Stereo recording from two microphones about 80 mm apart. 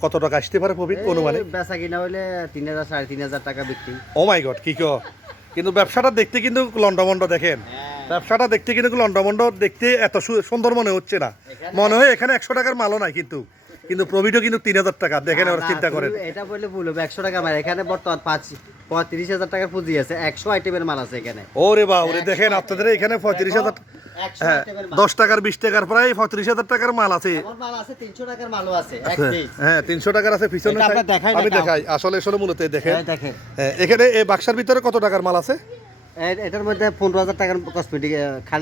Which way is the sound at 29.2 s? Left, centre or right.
Left.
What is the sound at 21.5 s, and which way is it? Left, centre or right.
Speech, left.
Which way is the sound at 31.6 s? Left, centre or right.
Centre.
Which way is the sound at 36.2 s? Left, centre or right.
Left.